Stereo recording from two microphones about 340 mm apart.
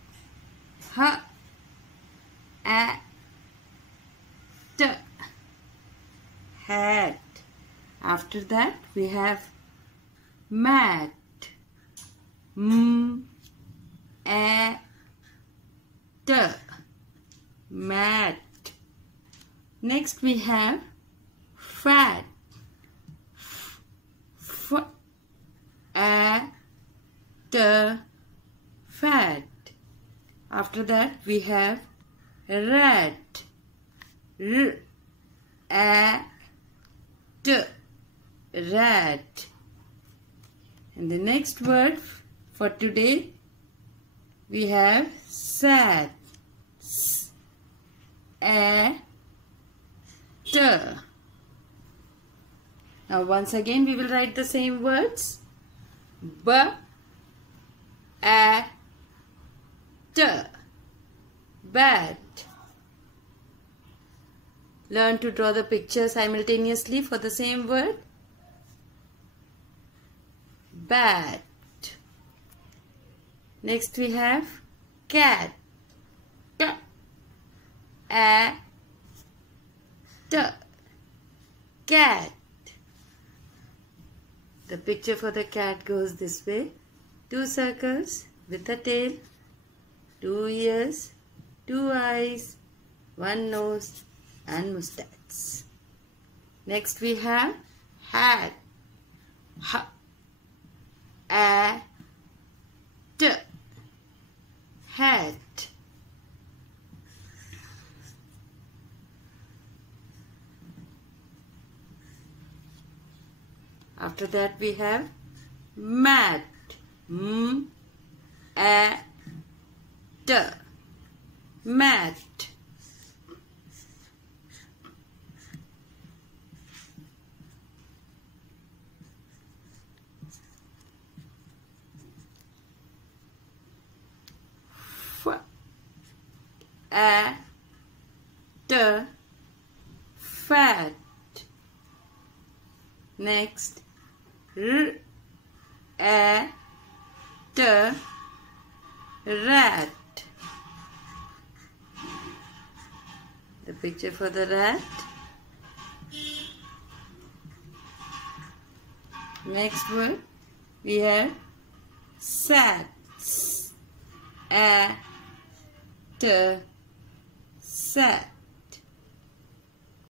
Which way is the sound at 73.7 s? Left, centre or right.
Centre.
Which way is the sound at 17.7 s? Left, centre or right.
Centre.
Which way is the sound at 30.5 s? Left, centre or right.
Right.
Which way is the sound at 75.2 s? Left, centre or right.
Right.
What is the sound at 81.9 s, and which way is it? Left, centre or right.
A woman's voice, centre.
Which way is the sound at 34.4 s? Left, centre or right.
Right.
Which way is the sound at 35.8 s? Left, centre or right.
Centre.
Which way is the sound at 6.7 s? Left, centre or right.
Centre.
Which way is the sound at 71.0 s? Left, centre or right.
Centre.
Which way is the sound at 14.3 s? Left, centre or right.
Centre.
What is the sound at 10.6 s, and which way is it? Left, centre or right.
Speech, centre.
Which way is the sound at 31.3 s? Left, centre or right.
Centre.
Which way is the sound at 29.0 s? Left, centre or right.
Right.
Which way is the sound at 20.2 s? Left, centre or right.
Centre.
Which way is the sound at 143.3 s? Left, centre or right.
Centre.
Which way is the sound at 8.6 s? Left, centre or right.
Centre.